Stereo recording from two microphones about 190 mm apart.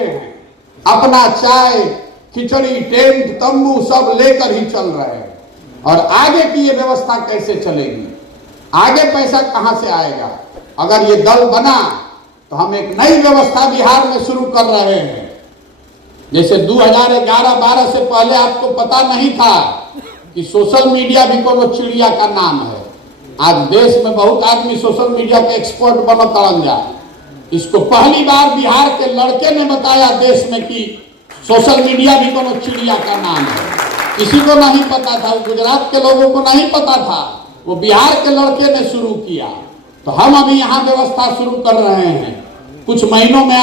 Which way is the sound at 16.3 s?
25° left (ahead or behind).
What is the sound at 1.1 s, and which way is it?
A man's voice, 25° left (ahead or behind).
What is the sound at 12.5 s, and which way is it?
A man's voice, 25° left (ahead or behind).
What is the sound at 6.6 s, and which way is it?
A man's voice, 25° left (ahead or behind).